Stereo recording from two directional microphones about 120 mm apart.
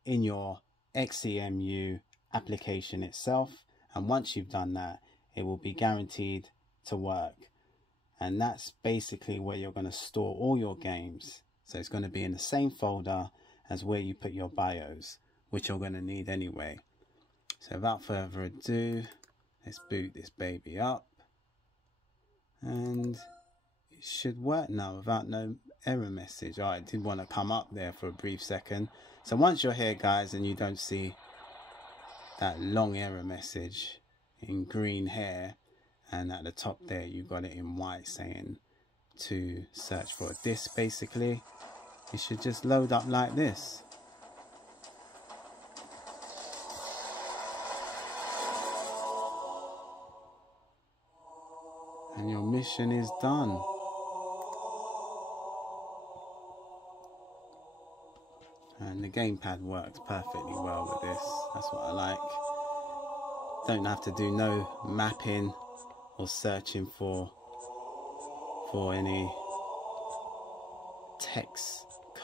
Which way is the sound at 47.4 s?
35° left (ahead or behind).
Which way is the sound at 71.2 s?
35° left (ahead or behind).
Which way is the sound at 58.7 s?
35° left (ahead or behind).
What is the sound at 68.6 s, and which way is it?
Speech, 35° left (ahead or behind).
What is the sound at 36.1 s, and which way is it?
Speech, 35° left (ahead or behind).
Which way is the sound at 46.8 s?
15° right (ahead or behind).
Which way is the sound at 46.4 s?
30° left (ahead or behind).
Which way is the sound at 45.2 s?
30° left (ahead or behind).